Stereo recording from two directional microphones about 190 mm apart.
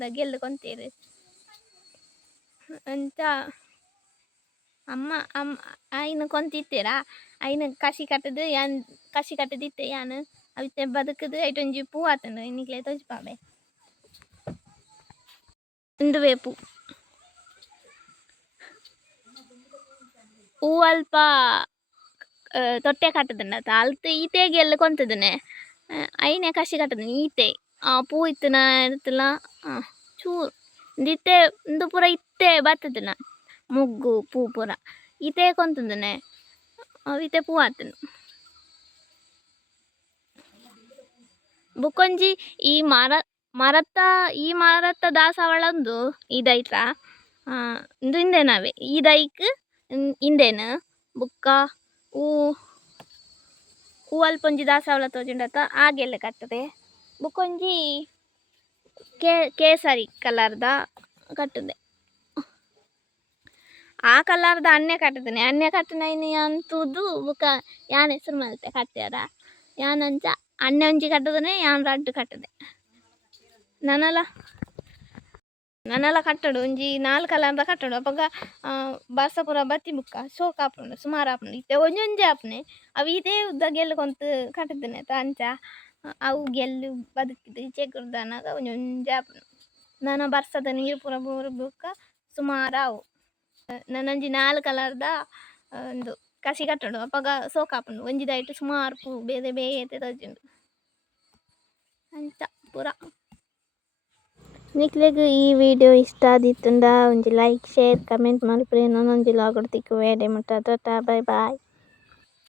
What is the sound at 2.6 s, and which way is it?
Speech, 5° left (ahead or behind).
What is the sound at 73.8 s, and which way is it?
Speech, 20° right (ahead or behind).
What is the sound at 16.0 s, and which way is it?
Speech, 10° right (ahead or behind).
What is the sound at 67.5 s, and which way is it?
A child's voice, 15° right (ahead or behind).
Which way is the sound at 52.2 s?
5° left (ahead or behind).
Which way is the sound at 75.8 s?
Centre (ahead or behind).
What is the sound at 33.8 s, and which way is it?
Speech, 15° left (ahead or behind).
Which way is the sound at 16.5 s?
5° right (ahead or behind).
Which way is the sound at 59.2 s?
15° right (ahead or behind).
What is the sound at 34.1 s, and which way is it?
A woman's voice, 5° right (ahead or behind).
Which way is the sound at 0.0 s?
5° left (ahead or behind).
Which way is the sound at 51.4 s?
10° left (ahead or behind).